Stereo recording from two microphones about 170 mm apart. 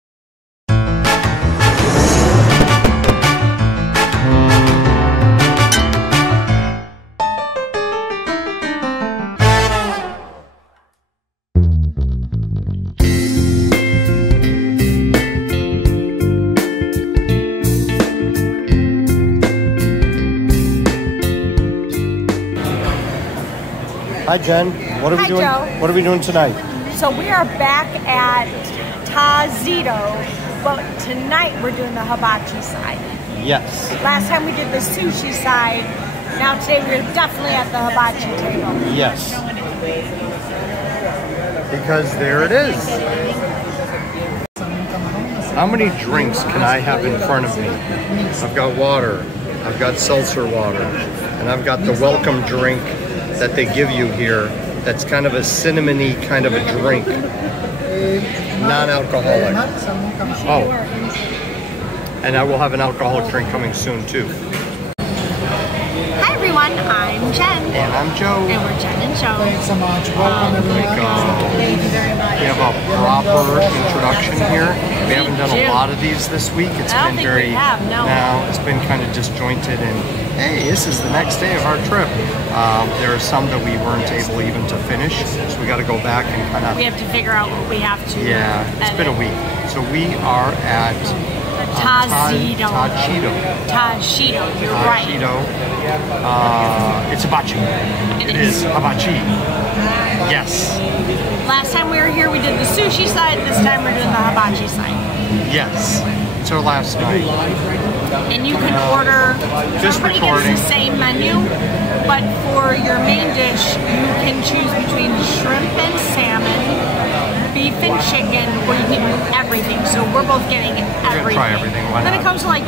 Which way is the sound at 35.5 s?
20° left (ahead or behind).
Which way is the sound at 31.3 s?
15° left (ahead or behind).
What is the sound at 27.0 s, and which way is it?
Speech, 15° left (ahead or behind).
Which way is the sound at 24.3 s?
20° right (ahead or behind).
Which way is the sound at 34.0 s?
15° left (ahead or behind).